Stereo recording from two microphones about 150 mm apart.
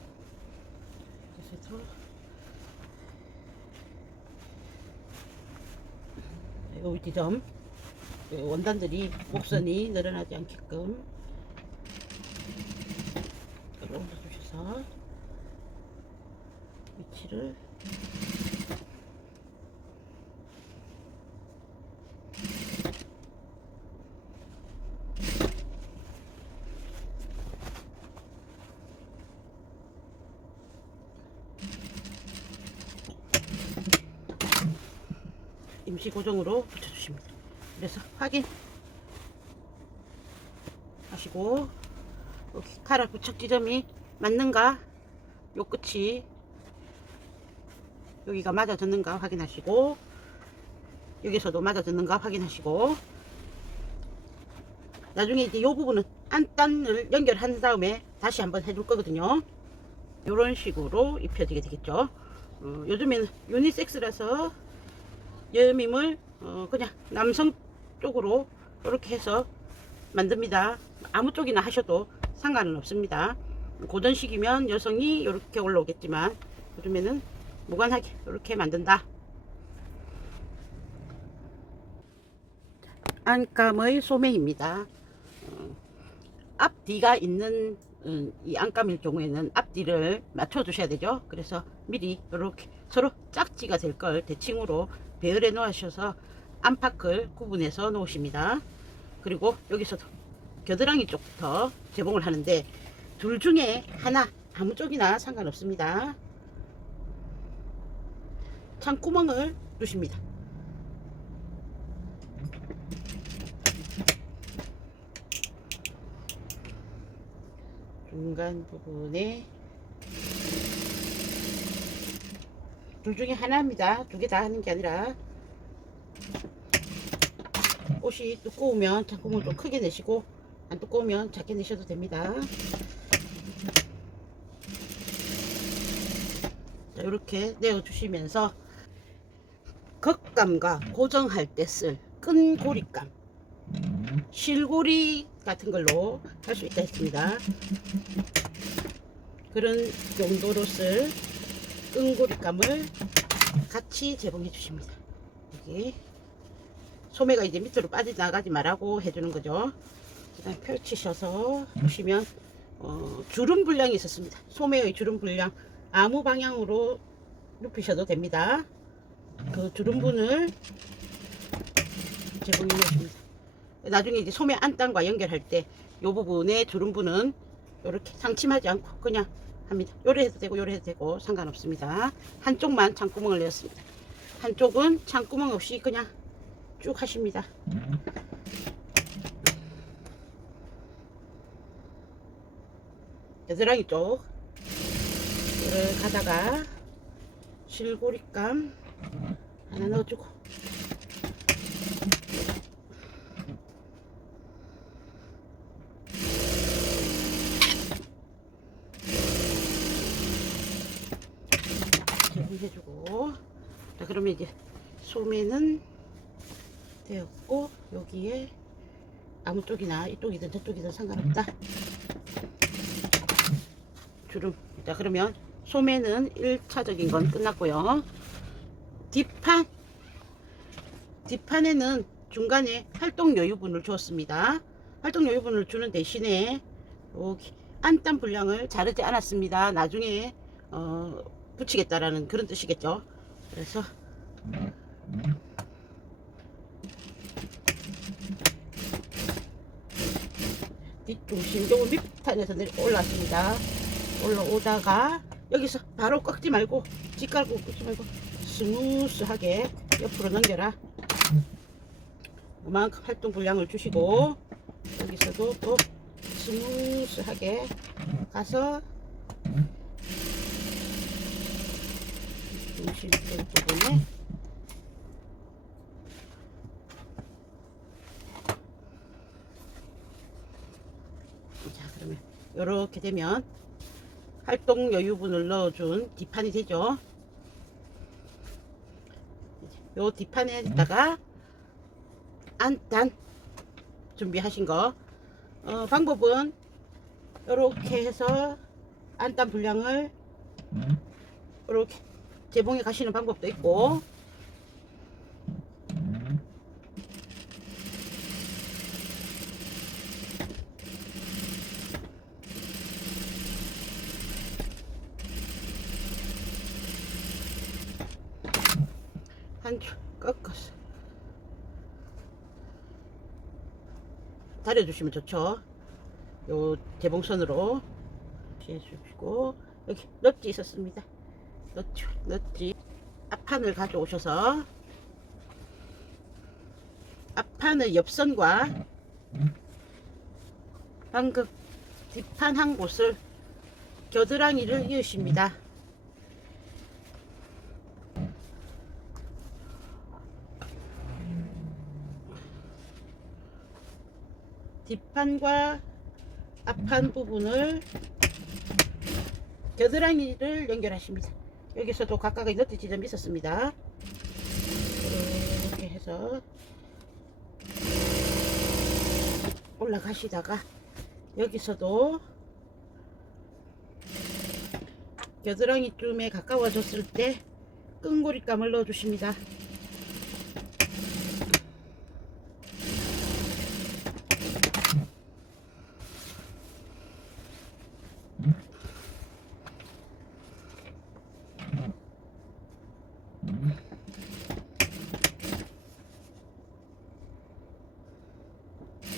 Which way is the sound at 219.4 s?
15° right (ahead or behind).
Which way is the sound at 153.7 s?
20° right (ahead or behind).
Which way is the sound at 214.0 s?
15° right (ahead or behind).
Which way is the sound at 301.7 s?
25° right (ahead or behind).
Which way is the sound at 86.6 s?
10° right (ahead or behind).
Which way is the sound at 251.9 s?
20° right (ahead or behind).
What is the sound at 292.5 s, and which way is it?
A woman's voice, 20° right (ahead or behind).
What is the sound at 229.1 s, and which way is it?
Speech, 10° right (ahead or behind).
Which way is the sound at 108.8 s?
25° right (ahead or behind).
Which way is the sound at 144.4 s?
25° right (ahead or behind).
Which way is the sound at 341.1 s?
10° right (ahead or behind).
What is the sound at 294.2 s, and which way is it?
Speech, 20° right (ahead or behind).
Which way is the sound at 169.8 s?
30° right (ahead or behind).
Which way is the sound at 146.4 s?
20° right (ahead or behind).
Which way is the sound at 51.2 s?
15° right (ahead or behind).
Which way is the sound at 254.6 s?
15° right (ahead or behind).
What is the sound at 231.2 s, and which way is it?
A woman's voice, 15° right (ahead or behind).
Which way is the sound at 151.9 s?
25° right (ahead or behind).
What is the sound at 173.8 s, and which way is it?
Speech, 15° right (ahead or behind).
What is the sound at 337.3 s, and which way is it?
Speech, 15° right (ahead or behind).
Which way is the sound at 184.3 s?
Centre (ahead or behind).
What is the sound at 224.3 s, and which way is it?
A woman's voice, 15° right (ahead or behind).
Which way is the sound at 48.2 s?
15° right (ahead or behind).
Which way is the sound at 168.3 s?
15° right (ahead or behind).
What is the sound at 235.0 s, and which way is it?
Speech, 20° right (ahead or behind).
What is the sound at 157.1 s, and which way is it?
A woman's voice, 15° right (ahead or behind).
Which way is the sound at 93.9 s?
10° right (ahead or behind).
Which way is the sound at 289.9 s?
25° right (ahead or behind).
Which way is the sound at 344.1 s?
15° right (ahead or behind).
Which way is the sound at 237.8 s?
15° right (ahead or behind).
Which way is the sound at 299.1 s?
15° right (ahead or behind).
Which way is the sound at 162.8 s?
20° right (ahead or behind).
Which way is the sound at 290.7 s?
15° right (ahead or behind).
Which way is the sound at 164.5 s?
25° right (ahead or behind).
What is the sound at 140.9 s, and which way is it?
A woman's voice, 25° right (ahead or behind).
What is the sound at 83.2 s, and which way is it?
A man's voice, 20° right (ahead or behind).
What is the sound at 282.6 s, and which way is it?
Speech, 20° right (ahead or behind).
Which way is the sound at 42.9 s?
15° right (ahead or behind).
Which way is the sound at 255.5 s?
20° right (ahead or behind).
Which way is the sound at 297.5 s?
25° right (ahead or behind).